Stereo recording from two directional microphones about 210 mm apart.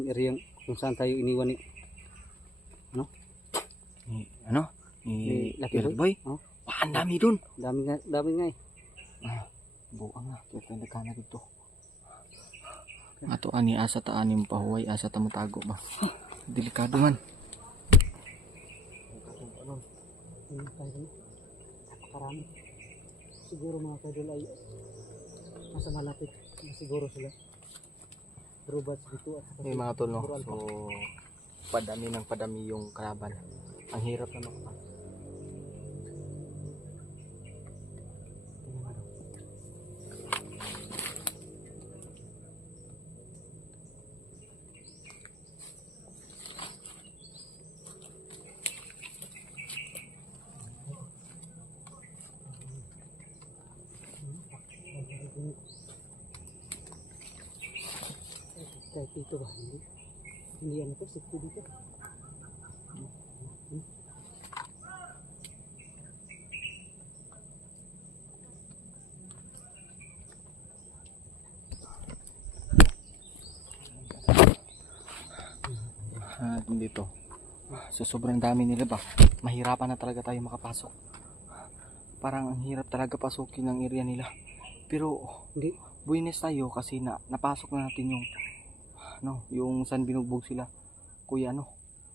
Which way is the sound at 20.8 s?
20° left (ahead or behind).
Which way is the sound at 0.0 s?
15° left (ahead or behind).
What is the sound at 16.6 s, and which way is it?
Speech, 30° right (ahead or behind).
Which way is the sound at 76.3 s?
5° right (ahead or behind).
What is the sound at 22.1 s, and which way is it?
Speech, 25° left (ahead or behind).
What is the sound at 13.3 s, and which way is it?
Speech, 30° right (ahead or behind).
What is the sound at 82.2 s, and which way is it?
Speech, 5° right (ahead or behind).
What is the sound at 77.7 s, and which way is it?
Speech, 5° left (ahead or behind).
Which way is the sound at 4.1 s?
5° left (ahead or behind).